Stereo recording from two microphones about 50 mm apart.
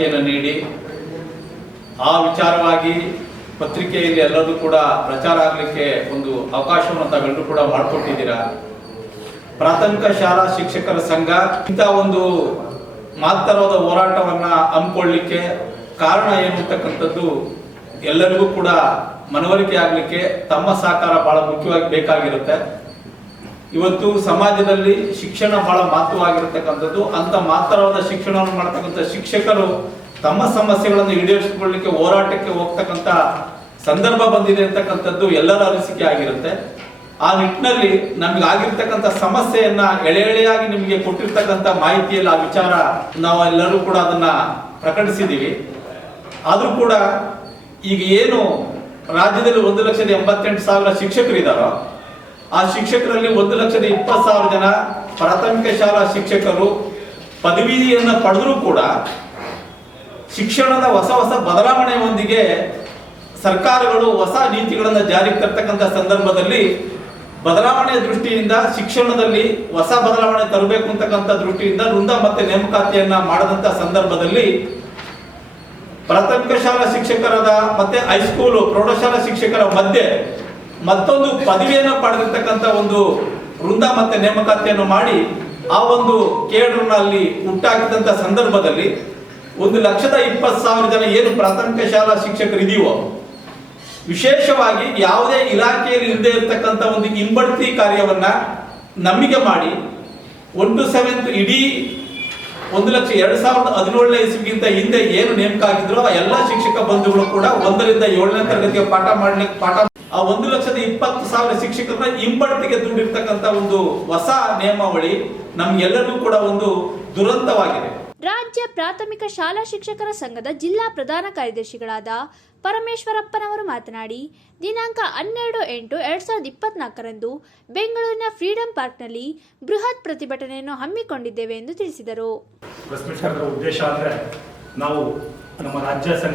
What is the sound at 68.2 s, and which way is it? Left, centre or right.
Speech, centre.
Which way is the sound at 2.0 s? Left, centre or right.
Centre.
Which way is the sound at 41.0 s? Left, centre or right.
Centre.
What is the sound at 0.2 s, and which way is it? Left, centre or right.
A man's voice, centre.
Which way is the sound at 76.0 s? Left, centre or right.
Centre.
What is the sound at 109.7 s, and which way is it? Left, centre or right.
A man's voice, centre.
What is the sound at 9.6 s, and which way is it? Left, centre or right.
A man's voice, centre.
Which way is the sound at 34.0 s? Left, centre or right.
Centre.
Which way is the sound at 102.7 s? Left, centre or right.
Centre.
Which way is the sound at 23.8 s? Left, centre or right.
Centre.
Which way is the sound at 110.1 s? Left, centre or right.
Centre.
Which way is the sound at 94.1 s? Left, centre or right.
Centre.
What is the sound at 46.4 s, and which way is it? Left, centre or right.
A man's voice, centre.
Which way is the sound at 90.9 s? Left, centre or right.
Centre.